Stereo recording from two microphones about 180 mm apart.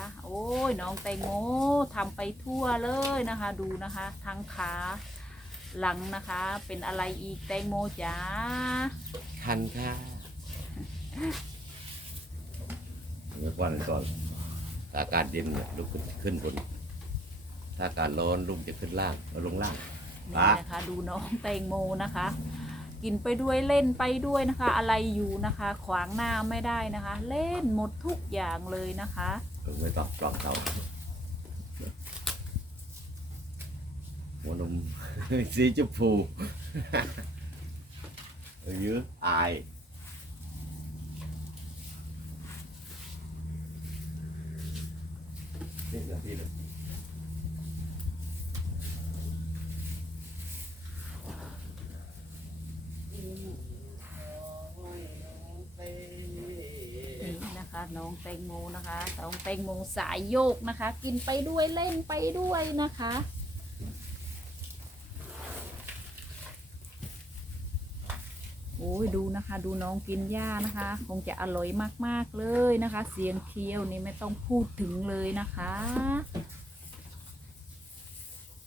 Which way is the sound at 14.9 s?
55° right (ahead or behind).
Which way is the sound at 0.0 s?
Centre (ahead or behind).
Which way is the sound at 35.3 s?
70° right (ahead or behind).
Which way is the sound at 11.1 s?
Centre (ahead or behind).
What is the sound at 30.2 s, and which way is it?
Speech, 65° right (ahead or behind).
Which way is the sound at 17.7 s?
65° right (ahead or behind).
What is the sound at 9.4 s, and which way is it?
Speech, 55° right (ahead or behind).